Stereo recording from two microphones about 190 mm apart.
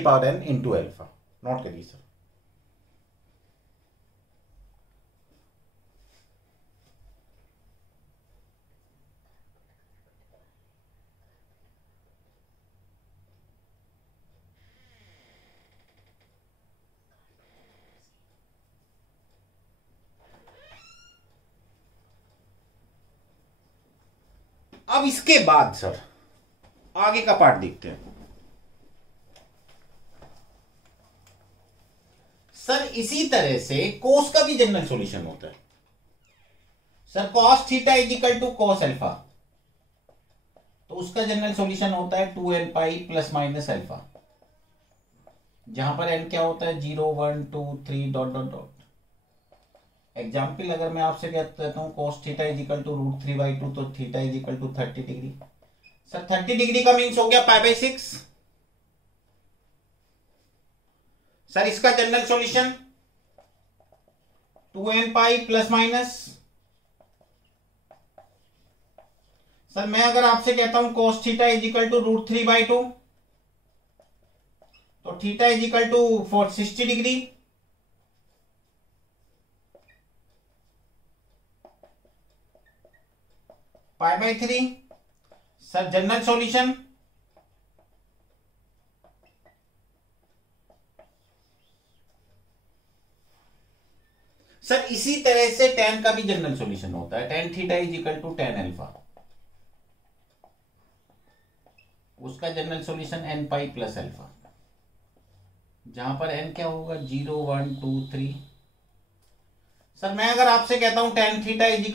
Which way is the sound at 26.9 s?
35° right (ahead or behind).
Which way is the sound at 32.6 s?
Centre (ahead or behind).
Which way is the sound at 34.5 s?
15° right (ahead or behind).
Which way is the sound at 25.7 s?
15° left (ahead or behind).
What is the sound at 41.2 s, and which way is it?
Speech, 15° right (ahead or behind).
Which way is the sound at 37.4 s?
15° right (ahead or behind).